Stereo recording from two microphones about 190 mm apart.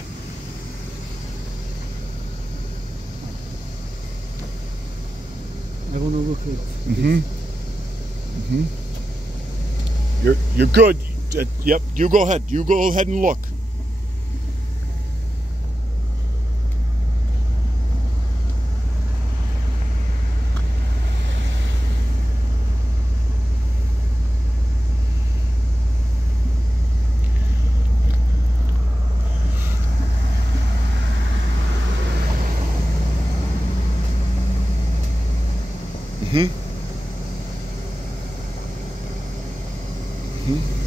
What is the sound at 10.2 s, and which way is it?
Speech, 60° right (ahead or behind).